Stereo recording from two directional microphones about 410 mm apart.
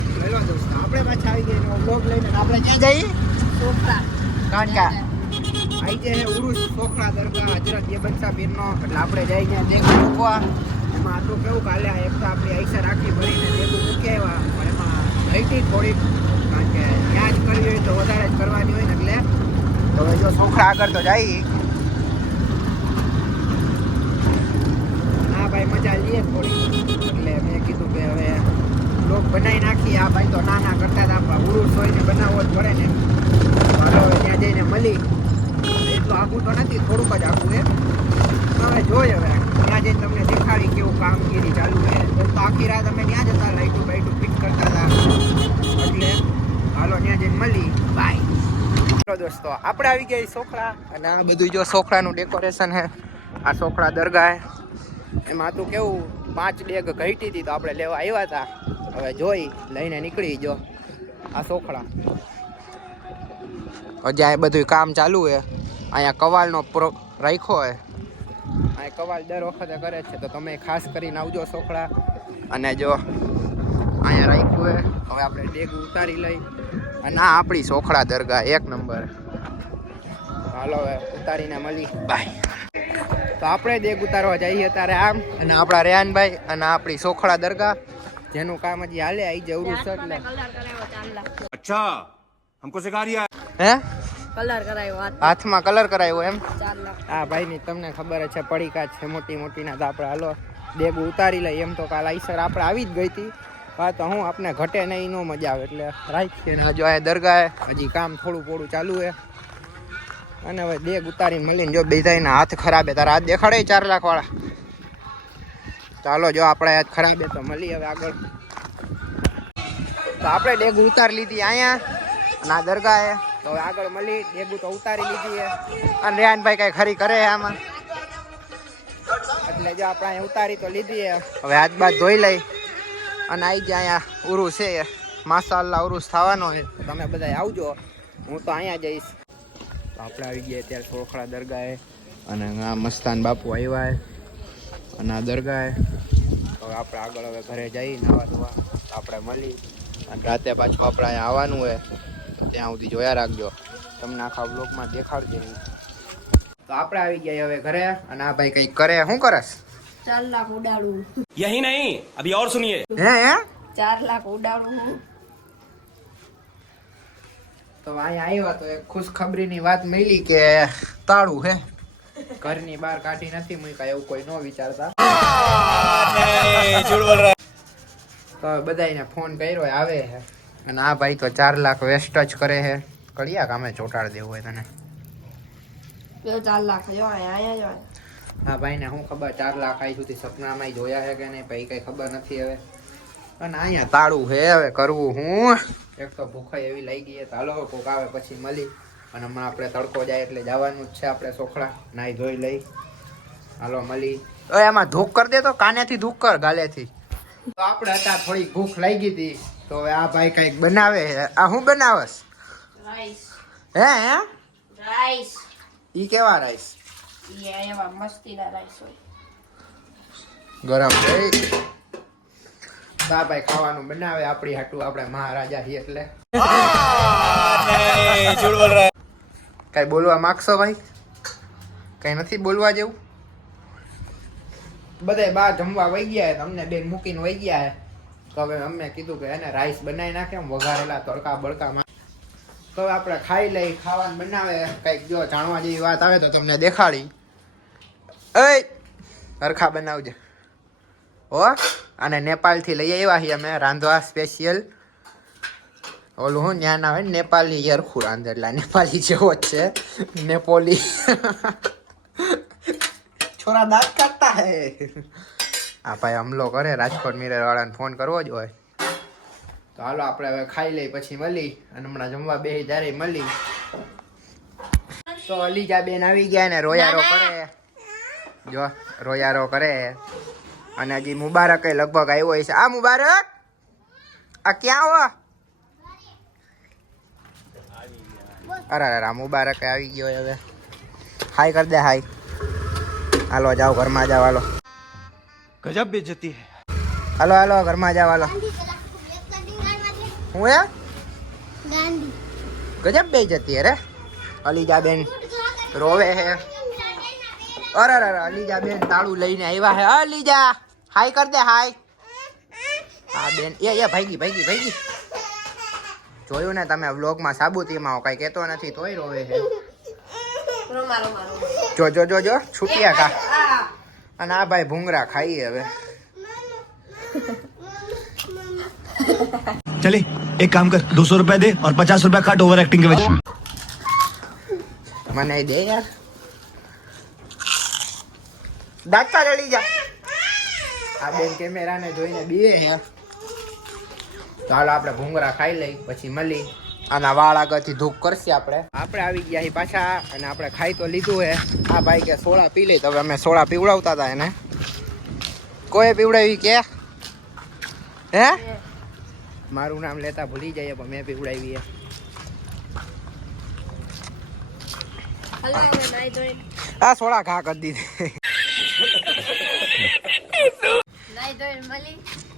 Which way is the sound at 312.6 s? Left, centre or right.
Centre.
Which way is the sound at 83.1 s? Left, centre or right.
Right.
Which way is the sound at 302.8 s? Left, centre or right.
Centre.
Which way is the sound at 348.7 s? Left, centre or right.
Centre.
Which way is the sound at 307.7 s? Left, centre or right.
Centre.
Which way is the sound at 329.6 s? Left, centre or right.
Centre.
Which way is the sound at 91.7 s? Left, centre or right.
Centre.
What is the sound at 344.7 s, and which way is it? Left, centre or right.
Speech, centre.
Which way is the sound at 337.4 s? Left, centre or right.
Centre.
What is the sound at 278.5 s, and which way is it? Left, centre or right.
Speech, centre.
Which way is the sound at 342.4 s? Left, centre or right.
Centre.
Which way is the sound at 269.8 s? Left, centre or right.
Centre.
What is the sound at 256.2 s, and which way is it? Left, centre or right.
Speech, centre.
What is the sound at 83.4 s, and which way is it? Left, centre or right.
Speech, centre.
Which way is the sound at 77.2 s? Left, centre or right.
Centre.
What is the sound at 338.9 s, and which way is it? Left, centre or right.
Speech, centre.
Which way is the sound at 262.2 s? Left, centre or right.
Centre.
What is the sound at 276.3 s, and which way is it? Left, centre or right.
Speech, centre.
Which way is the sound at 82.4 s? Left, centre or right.
Left.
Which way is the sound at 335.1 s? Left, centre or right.
Centre.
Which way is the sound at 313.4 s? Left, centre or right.
Centre.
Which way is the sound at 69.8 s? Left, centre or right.
Centre.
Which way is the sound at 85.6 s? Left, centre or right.
Centre.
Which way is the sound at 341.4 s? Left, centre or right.
Centre.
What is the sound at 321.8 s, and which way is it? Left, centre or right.
Speech, centre.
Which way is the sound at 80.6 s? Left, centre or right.
Centre.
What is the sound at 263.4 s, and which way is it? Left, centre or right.
Speech, centre.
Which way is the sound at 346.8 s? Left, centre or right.
Centre.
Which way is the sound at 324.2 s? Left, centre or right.
Centre.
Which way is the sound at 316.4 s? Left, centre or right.
Centre.